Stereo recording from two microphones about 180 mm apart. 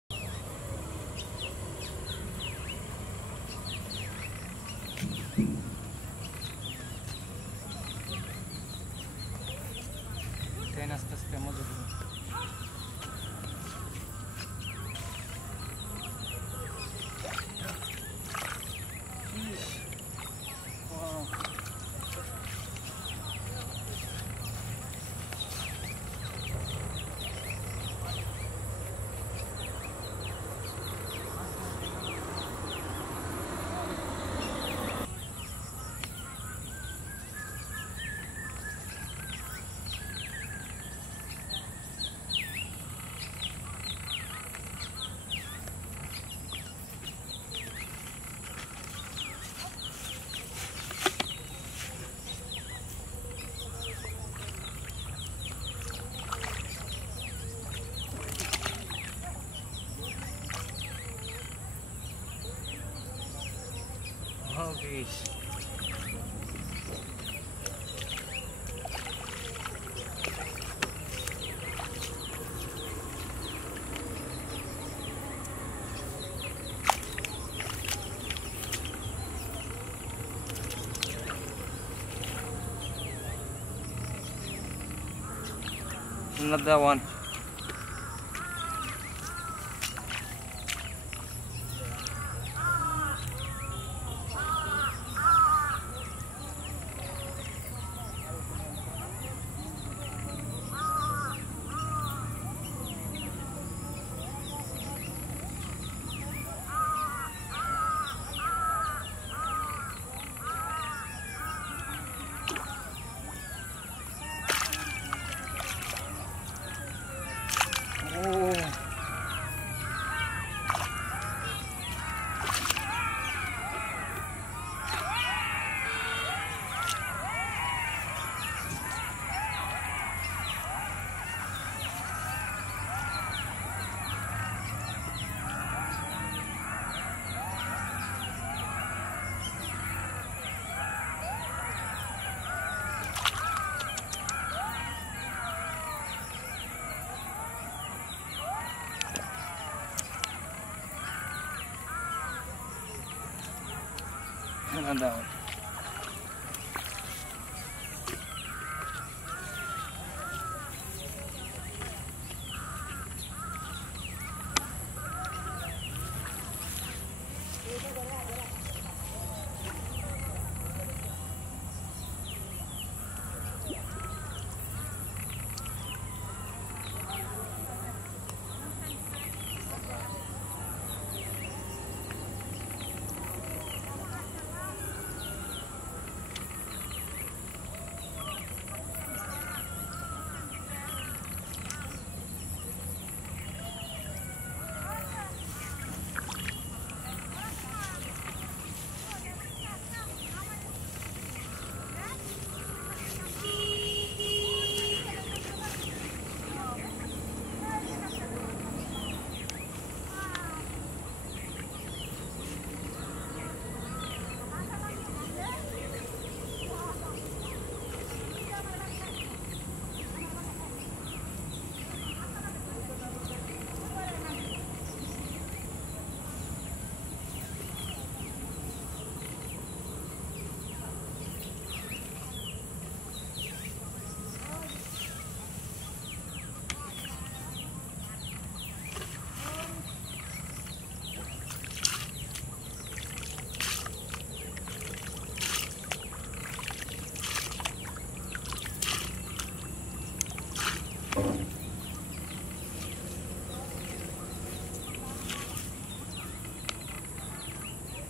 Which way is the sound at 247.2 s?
Centre (ahead or behind).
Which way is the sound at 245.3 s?
Centre (ahead or behind).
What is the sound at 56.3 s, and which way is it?
Rowboat, 5° left (ahead or behind).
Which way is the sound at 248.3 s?
Centre (ahead or behind).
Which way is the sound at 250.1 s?
Centre (ahead or behind).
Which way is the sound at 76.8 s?
Centre (ahead or behind).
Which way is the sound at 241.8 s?
Centre (ahead or behind).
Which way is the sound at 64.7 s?
5° left (ahead or behind).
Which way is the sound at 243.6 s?
Centre (ahead or behind).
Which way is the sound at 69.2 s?
5° left (ahead or behind).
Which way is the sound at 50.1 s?
Centre (ahead or behind).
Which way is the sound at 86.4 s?
5° left (ahead or behind).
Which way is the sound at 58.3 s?
Centre (ahead or behind).